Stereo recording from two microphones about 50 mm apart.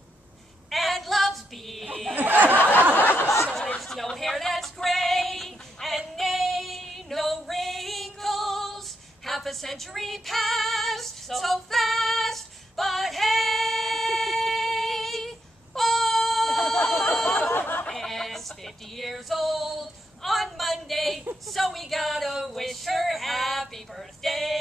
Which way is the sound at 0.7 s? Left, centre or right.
Centre.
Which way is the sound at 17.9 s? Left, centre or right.
Centre.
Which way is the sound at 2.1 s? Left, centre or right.
Right.